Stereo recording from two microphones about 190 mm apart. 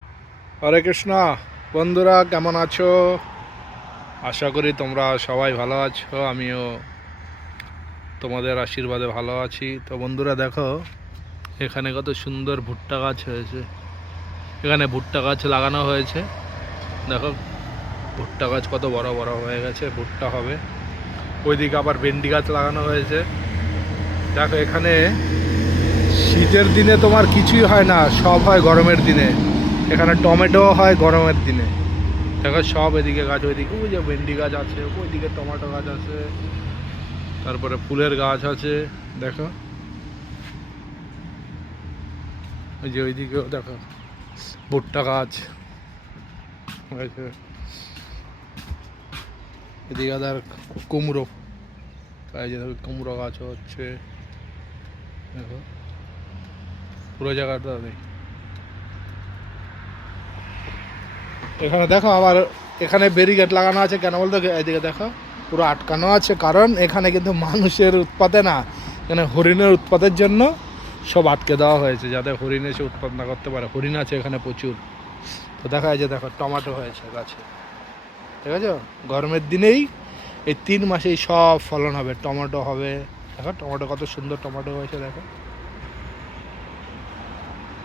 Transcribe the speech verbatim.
হরে কৃষ্ণ। বন্ধুরা কেমন আছো? আশা করি তোমরা সবাই ভালো আছো, আমিও তোমাদের আশীর্বাদে ভালো আছি। তো বন্ধুরা দেখো, এখানে কত সুন্দর ভুট্টা গাছ হয়েছে। এখানে ভুট্টা গাছ লাগানো হয়েছে, দেখো ভুট্টা গাছ কত বড় বড় হয়ে গেছে, ভুট্টা হবে। ওইদিকে আবার ভেন্ডি গাছ লাগানো হয়েছে। দেখো এখানে শীতের দিনে তোমার কিছুই হয় না, সব হয় গরমের দিনে। এখানে টমেটো হয় গরমের দিনে। দেখো সব এদিকে গাছ, ওইদিকে ওই যে ভেন্ডি গাছ আছে, ওইদিকে টমেটো গাছ আছে, তারপরে ফুলের গাছ আছে। দেখো ওই যে ওইদিকেও দেখো ভুট্টা গাছ হয়েছে। এদিকে আবার কুমড়ো, তাই যে কুমড়ো গাছও হচ্ছে। দেখো পুরো জায়গাটা নেই। এখানে দেখো আবার এখানে ব্যারিকেড লাগানো আছে, কেন বলতো এদিকে দেখো পুরো আটকানো আছে, কারণ এখানে কিন্তু মানুষের উৎপাতে না, এখানে হরিণের উৎপাতের জন্য সব আটকে দেওয়া হয়েছে, যাতে হরিণ এসে উৎপাদ না করতে পারে। হরিণ আছে এখানে প্রচুর। তো দেখা যায় যে দেখো টমেটো হয়েছে গাছে, ঠিক আছে? গরমের দিনেই এই তিন মাসেই সব ফলন হবে, টমেটো হবে। দেখো টমেটো কত সুন্দর টমেটো হয়েছে, দেখো।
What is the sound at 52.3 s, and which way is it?
Speech, 20° left (ahead or behind).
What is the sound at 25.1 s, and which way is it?
Vehicle, 50° left (ahead or behind).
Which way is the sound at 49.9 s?
20° left (ahead or behind).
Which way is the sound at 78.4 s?
10° left (ahead or behind).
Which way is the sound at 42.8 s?
15° left (ahead or behind).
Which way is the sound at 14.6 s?
5° left (ahead or behind).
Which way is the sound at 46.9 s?
10° left (ahead or behind).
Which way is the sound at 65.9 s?
20° left (ahead or behind).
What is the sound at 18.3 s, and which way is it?
Speech, centre (ahead or behind).